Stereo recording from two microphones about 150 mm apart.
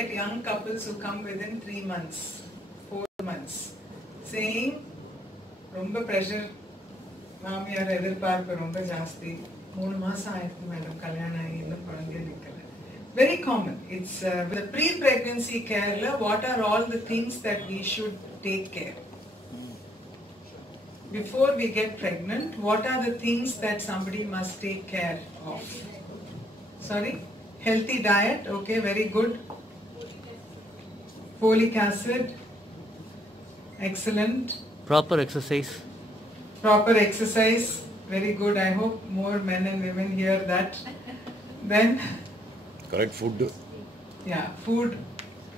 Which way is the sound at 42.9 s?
90° right.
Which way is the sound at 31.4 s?
10° left (ahead or behind).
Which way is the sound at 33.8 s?
10° left (ahead or behind).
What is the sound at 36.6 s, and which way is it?
A woman's voice, 10° left (ahead or behind).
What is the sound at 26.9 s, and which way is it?
A woman's voice, 10° left (ahead or behind).